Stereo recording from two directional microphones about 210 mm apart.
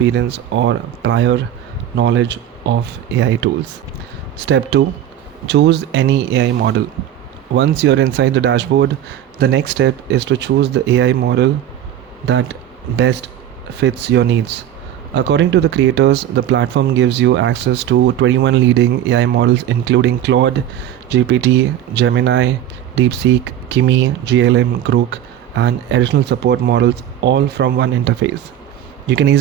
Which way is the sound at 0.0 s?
60° right (ahead or behind).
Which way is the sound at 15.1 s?
60° right (ahead or behind).